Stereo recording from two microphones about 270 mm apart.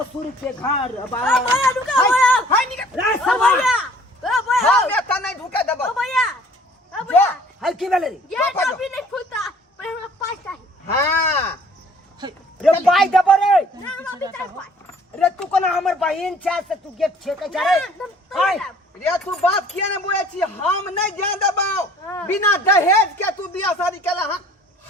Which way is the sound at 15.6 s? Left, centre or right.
Centre.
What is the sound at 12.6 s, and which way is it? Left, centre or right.
Speech, centre.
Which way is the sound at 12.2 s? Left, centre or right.
Centre.